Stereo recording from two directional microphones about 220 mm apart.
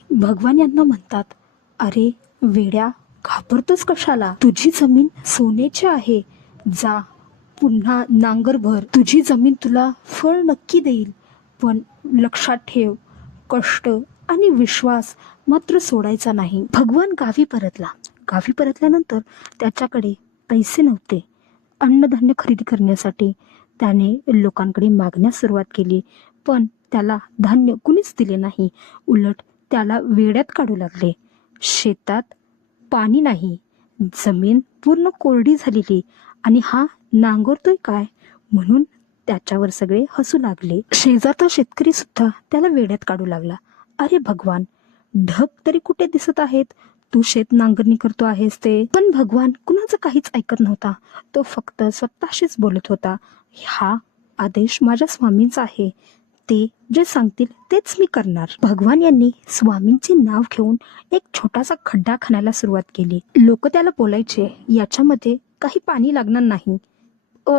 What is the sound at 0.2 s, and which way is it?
A woman's voice, 45° left (ahead or behind).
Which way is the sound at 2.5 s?
45° left (ahead or behind).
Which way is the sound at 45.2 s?
50° left (ahead or behind).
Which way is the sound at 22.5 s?
50° left (ahead or behind).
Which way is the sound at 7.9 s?
45° left (ahead or behind).